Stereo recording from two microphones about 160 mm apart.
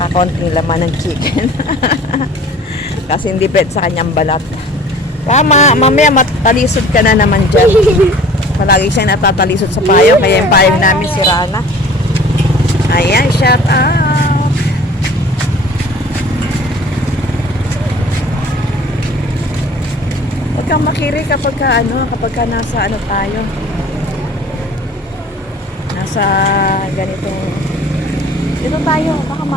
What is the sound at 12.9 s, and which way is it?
Speech, 80° left.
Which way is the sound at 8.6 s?
85° left.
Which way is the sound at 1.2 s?
60° left (ahead or behind).